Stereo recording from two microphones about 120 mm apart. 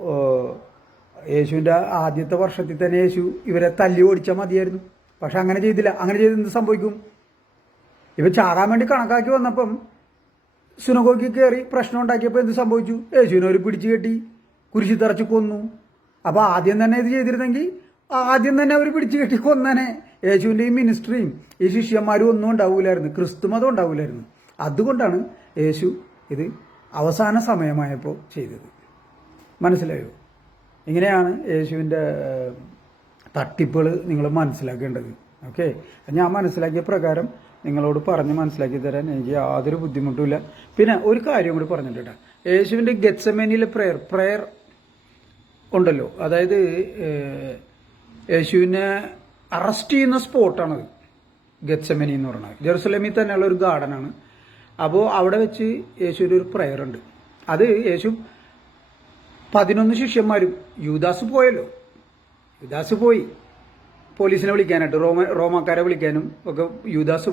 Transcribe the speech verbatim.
യേശുവിൻ്റെ ആദ്യത്തെ വർഷത്തിൽ തന്നെ യേശു ഇവരെ തല്ലി ഓടിച്ചാൽ മതിയായിരുന്നു. പക്ഷെ അങ്ങനെ ചെയ്തില്ല. അങ്ങനെ ചെയ്ത് എന്ത് സംഭവിക്കും? ഇവ ചാകാൻ വേണ്ടി കണക്കാക്കി വന്നപ്പം സുനഗോഗിൽ കയറി പ്രശ്നം ഉണ്ടാക്കിയപ്പോൾ എന്ത് സംഭവിച്ചു? യേശുവിനെ ഒരു പിടിച്ചു കെട്ടി കുരിശി തറച്ച് കൊന്നു. അപ്പോൾ ആദ്യം തന്നെ ഇത് ചെയ്തിരുന്നെങ്കിൽ ആദ്യം തന്നെ അവർ പിടിച്ചു കെട്ടി കൊന്നനെ. യേശുവിൻ്റെ ഈ മിനിസ്ട്രിയും ഈ ശിഷ്യന്മാരും ഒന്നും ഉണ്ടാവില്ലായിരുന്നു, ക്രിസ്തുമതം ഉണ്ടാവില്ലായിരുന്നു. അതുകൊണ്ടാണ് യേശു ഇത് അവസാന സമയമായപ്പോൾ ചെയ്തത്. മനസ്സിലായോ? ഇങ്ങനെയാണ് യേശുവിൻ്റെ തട്ടിപ്പുകൾ നിങ്ങൾ മനസ്സിലാക്കേണ്ടത്. ഓക്കെ, ഞാൻ മനസ്സിലാക്കിയ പ്രകാരം നിങ്ങളോട് പറഞ്ഞ് മനസ്സിലാക്കി തരാൻ എനിക്ക് യാതൊരു ബുദ്ധിമുട്ടുമില്ല. പിന്നെ ഒരു കാര്യം കൂടി പറഞ്ഞിട്ടുണ്ട്. യേശുവിൻ്റെ ഗെത്സമേനിയിലെ പ്രെയർ പ്രെയർ ഉണ്ടല്ലോ, അതായത് യേശുവിനെ അറസ്റ്റ് ചെയ്യുന്ന സ്പോട്ടാണത് ഗെത്സമേനി എന്ന് പറയുന്നത്. ജെറുസലേമിൽ തന്നെയുള്ള ഒരു ഗാർഡനാണ്. അപ്പോൾ അവിടെ വെച്ച് യേശുവിൻ്റെ ഒരു പ്രെയർ ഉണ്ട്. അത് യേശു പതിനൊന്ന് ശിഷ്യന്മാരും, യൂദാസ് പോയല്ലോ, യൂദാസ് പോയി പോലീസിനെ വിളിക്കാനായിട്ട്, റോമ റോമാക്കാരെ വിളിക്കാനും ഒക്കെ യൂദാസ്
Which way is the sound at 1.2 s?
Centre (ahead or behind).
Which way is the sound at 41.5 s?
5° left (ahead or behind).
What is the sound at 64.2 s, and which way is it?
A man's voice, 10° left (ahead or behind).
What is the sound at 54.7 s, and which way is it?
A man's voice, 10° left (ahead or behind).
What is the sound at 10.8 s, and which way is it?
A man's voice, 15° left (ahead or behind).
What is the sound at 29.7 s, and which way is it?
A man's voice, 10° left (ahead or behind).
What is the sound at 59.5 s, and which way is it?
A man's voice, 15° left (ahead or behind).